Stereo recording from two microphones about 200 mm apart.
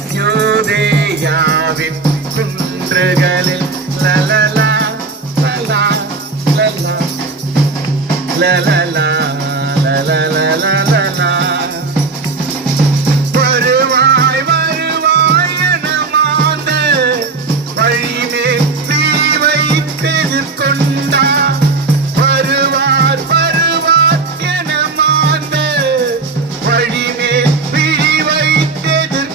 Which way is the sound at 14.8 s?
55° right (ahead or behind).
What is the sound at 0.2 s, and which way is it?
Music, 55° right (ahead or behind).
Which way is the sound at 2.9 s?
65° right (ahead or behind).